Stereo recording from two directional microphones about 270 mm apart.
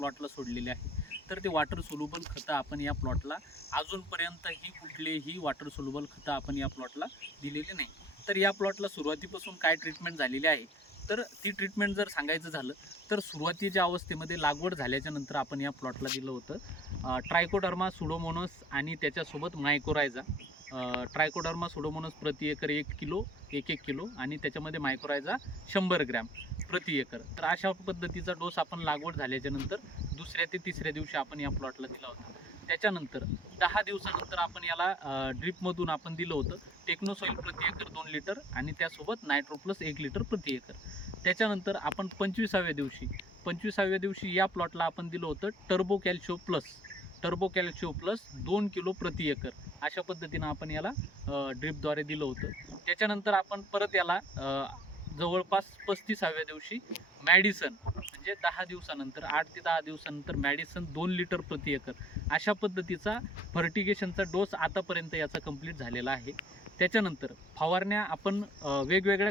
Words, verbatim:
प्लॉटला सोडलेले आहे. तर ते वॉटर सोल्युबल खतं आपण या प्लॉटला अजूनपर्यंतही कुठलेही वॉटर सोल्युबल खतं आपण या प्लॉटला दिलेले नाही. तर या प्लॉटला सुरुवातीपासून काय ट्रीटमेंट झालेली आहे, तर ती ट्रीटमेंट जर सांगायचं झालं तर सुरुवातीच्या अवस्थेमध्ये लागवड झाल्याच्या नंतर आपण या प्लॉटला दिलं होतं ट्रायकोडर्मा सुडोमोनस आणि त्याच्यासोबत मायकोरायझा. ट्रायकोडर्मा सुडोमोनस प्रति एकर एक किलो एक एक किलो आणि त्याच्यामध्ये मायकोरायझा शंभर ग्रॅम प्रति एकर. तर अशा पद्धतीचा डोस आपण लागवड झाल्याच्या नंतर दुसऱ्या ते तिसऱ्या दिवशी आपण या प्लॉटला दिला होता. त्याच्यानंतर दहा दिवसानंतर आपण याला ड्रिपमधून आपण दिलं होतं टेक्नोसॉइल प्रति एकर दोन लिटर आणि त्यासोबत नायट्रोप्लस एक लिटर प्रति एकर. त्याच्यानंतर आपण पंचवीसाव्या दिवशी पंचवीसाव्या दिवशी या प्लॉटला आपण दिलं होतं टर्बो कॅल्शिओ प्लस टर्बो कॅल्शिओ प्लस दोन किलो प्रति एकर. अशा पद्धतीनं आपण याला ड्रिपद्वारे दिलं होतं. त्याच्यानंतर आपण परत याला जवळपास पस्तीसाव्या दिवशी मॅडिसन म्हणजे दहा दिवसानंतर आठ ते दहा दिवसानंतर मॅडिसन दोन लिटर प्रति एकर अशा पद्धतीचा फर्टिगेशनचा डोस आतापर्यंत याचा कंप्लीट झालेला आहे. त्याच्यानंतर फवारण्या आपण वेगवेगळ्या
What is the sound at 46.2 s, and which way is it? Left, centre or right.
Speech, centre.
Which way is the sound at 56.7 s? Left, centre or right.
Centre.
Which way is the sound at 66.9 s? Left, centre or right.
Centre.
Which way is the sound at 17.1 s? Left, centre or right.
Centre.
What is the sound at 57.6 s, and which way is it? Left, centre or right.
Speech, centre.